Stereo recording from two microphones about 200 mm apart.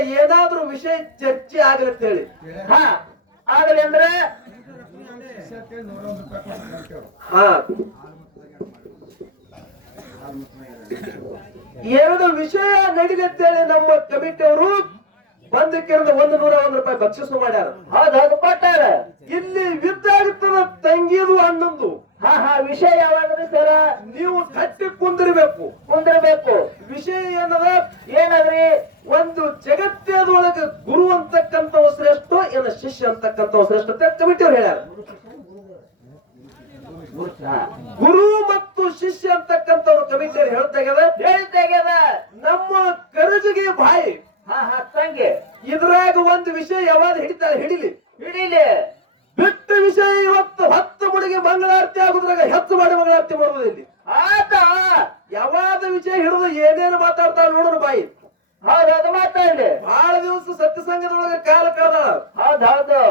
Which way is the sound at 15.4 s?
55° right (ahead or behind).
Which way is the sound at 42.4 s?
55° right (ahead or behind).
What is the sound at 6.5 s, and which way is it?
A woman's voice, 10° right (ahead or behind).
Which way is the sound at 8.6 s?
45° right (ahead or behind).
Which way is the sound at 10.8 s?
55° right (ahead or behind).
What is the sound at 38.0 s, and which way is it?
Speech, 60° right (ahead or behind).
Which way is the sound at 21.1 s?
60° right (ahead or behind).